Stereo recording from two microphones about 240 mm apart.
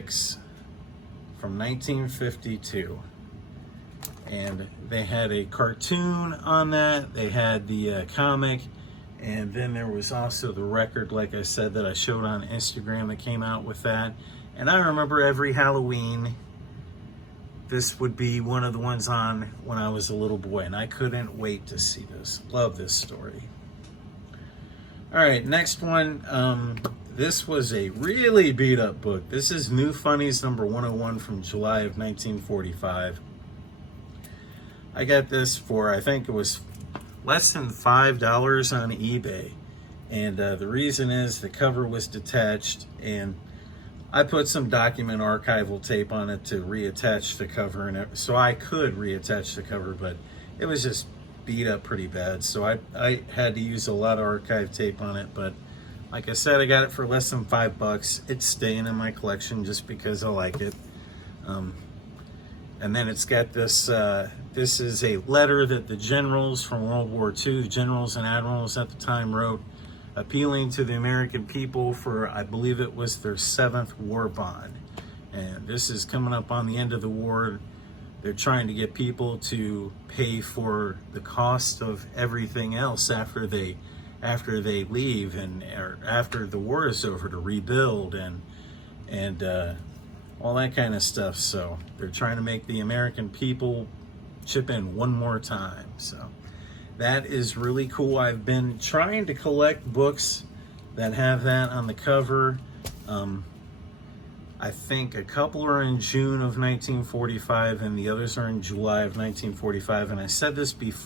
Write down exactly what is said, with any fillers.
from nineteen fifty-two. And they had a cartoon on that, they had the uh, comic, and then there was also the record, like I said, that I showed on Instagram that came out with that. And I remember every Halloween, this would be one of the ones on when I was a little boy, and I couldn't wait to see this. Love this story. All right, next one. Um, this was a really beat up book. This is New Funnies number one oh one from July of nineteen forty-five. I got this for, I think it was less than five dollars on eBay. And uh, the reason is the cover was detached, and I put some document archival tape on it to reattach the cover, and it, so I could reattach the cover, but it was just beat up pretty bad. So I, I had to use a lot of archive tape on it, but like I said, I got it for less than five bucks. It's staying in my collection just because I like it. Um, and then it's got this, uh, this is a letter that the generals from World War Two, the generals and admirals at the time, wrote, appealing to the American people for, I believe it was their seventh war bond. And this is coming up on the end of the war. They're trying to get people to pay for the cost of everything else after they after they leave, and or after the war is over, to rebuild and and uh, all that kind of stuff. So they're trying to make the American people chip in one more time. So that is really cool. I've been trying to collect books that have that on the cover. Um, I think a couple are in June of nineteen forty-five and the others are in July of nineteen forty-five. And I said this before.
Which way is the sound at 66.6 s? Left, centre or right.
Left.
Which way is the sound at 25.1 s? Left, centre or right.
Left.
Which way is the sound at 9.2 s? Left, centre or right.
Centre.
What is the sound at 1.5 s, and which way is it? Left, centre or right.
Speech, centre.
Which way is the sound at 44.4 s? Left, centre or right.
Centre.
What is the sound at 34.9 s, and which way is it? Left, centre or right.
Speech, centre.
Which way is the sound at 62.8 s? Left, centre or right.
Centre.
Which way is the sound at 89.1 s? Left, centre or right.
Left.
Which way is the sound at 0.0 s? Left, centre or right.
Centre.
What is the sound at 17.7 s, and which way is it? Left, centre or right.
Speech, centre.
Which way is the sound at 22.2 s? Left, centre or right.
Left.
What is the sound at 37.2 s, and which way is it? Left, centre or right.
A man's voice, centre.